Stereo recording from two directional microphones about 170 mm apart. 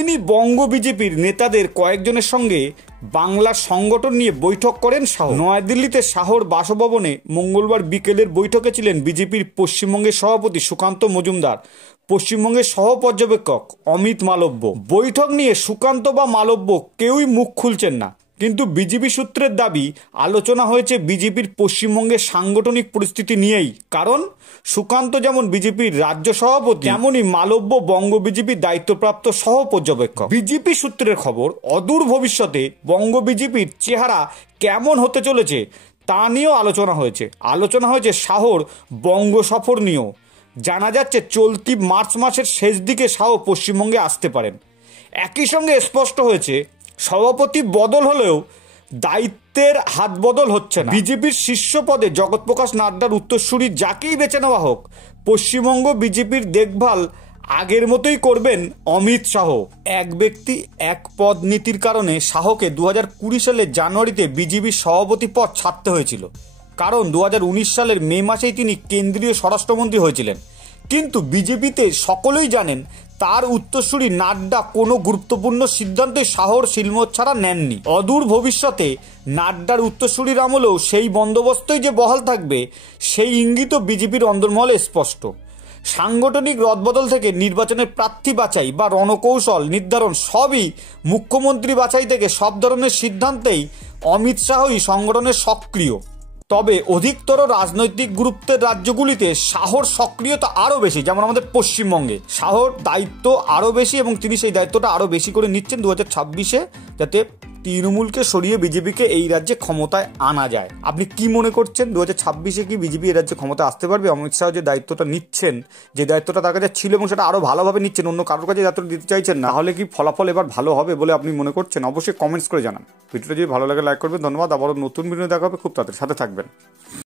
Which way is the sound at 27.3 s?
45° right (ahead or behind).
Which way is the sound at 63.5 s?
30° right (ahead or behind).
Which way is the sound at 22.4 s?
30° right (ahead or behind).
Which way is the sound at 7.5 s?
40° right (ahead or behind).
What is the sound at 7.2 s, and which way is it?
A man's voice, 30° right (ahead or behind).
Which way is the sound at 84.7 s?
35° right (ahead or behind).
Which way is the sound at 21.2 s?
40° right (ahead or behind).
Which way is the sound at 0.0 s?
40° right (ahead or behind).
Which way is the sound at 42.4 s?
40° right (ahead or behind).